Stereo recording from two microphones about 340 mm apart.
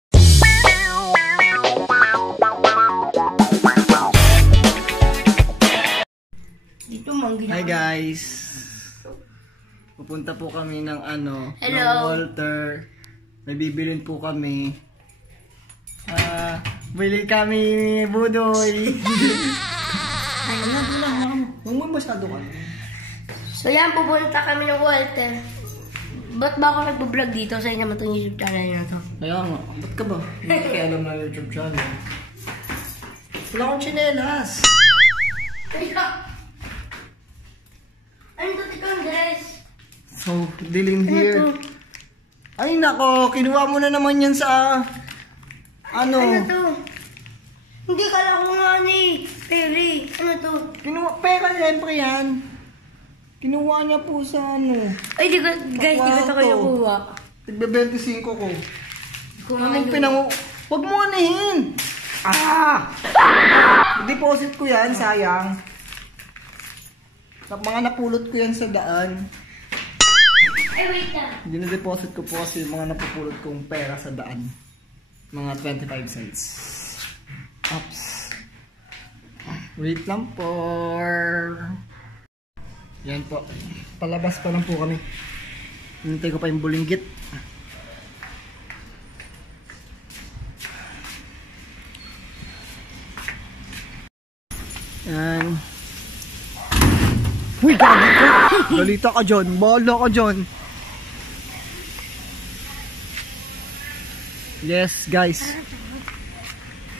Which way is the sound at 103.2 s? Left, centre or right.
Centre.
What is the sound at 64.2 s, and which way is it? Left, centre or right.
Speech, centre.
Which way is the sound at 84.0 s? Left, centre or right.
Centre.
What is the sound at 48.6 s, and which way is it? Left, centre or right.
Speech, left.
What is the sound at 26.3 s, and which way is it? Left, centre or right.
A woman's voice, centre.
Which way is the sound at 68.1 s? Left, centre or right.
Centre.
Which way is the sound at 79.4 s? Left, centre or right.
Centre.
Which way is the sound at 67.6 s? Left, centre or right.
Centre.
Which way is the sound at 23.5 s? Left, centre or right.
Centre.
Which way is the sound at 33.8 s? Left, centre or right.
Centre.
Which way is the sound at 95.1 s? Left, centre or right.
Centre.